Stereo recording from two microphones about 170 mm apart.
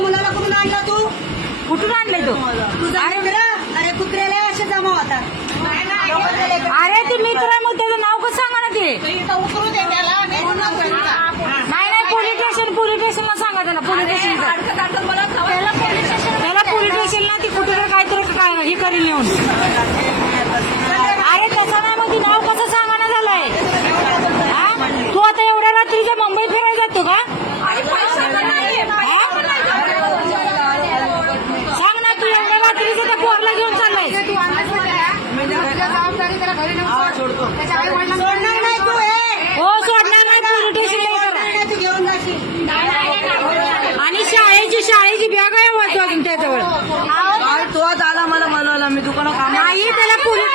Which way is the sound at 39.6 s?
40° left (ahead or behind).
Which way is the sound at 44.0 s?
30° left (ahead or behind).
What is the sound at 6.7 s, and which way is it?
A woman's voice, 20° left (ahead or behind).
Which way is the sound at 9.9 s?
30° left (ahead or behind).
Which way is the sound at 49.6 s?
15° left (ahead or behind).